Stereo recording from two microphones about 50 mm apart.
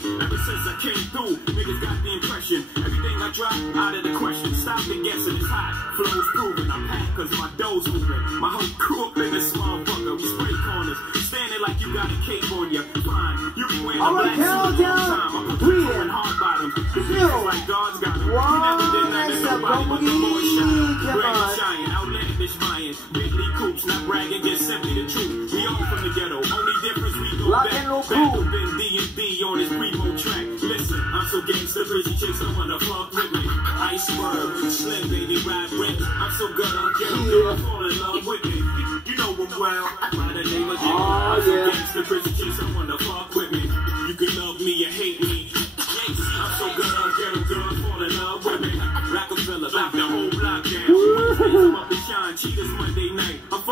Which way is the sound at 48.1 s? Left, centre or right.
Left.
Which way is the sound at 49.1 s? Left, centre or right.
Left.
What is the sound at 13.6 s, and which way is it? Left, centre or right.
Music, left.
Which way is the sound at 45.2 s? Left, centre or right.
Left.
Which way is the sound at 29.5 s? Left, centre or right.
Left.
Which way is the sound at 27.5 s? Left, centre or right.
Left.